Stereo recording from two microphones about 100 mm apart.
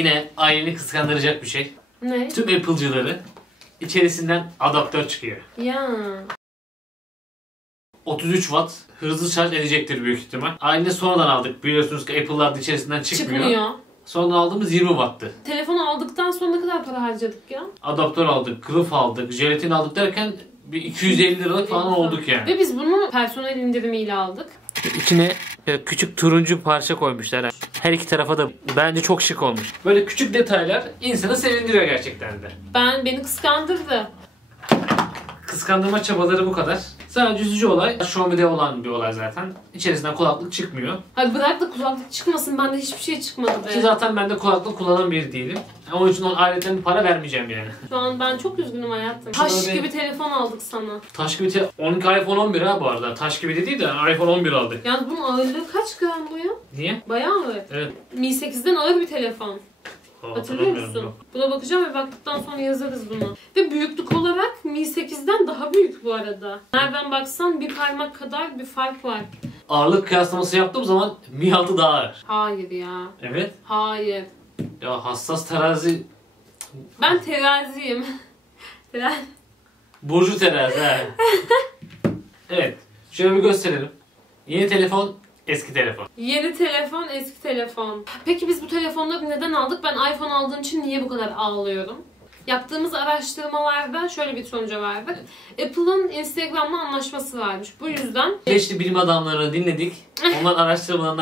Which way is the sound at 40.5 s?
Centre (ahead or behind).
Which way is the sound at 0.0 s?
5° right (ahead or behind).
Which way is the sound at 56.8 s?
5° right (ahead or behind).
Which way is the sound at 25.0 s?
20° right (ahead or behind).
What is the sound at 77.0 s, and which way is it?
Speech, centre (ahead or behind).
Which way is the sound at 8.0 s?
5° right (ahead or behind).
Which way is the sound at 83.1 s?
5° right (ahead or behind).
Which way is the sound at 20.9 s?
5° right (ahead or behind).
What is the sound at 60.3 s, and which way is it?
Speech, centre (ahead or behind).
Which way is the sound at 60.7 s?
Centre (ahead or behind).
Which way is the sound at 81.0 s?
Centre (ahead or behind).